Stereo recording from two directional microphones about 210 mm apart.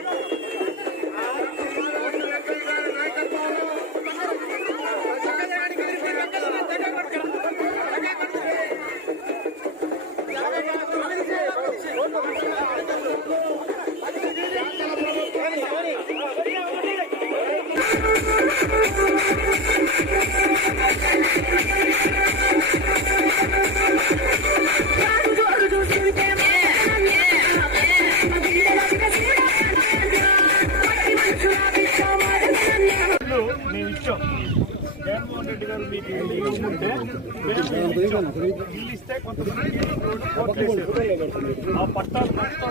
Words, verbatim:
జగన్మోహన్ రెడ్డి గారు మీకు ఉంటే ఇల్లు ఇస్తే కొంతమంది ఆ పట్టాలు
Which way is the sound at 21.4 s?
55° right (ahead or behind).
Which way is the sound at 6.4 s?
55° right (ahead or behind).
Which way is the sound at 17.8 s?
55° right (ahead or behind).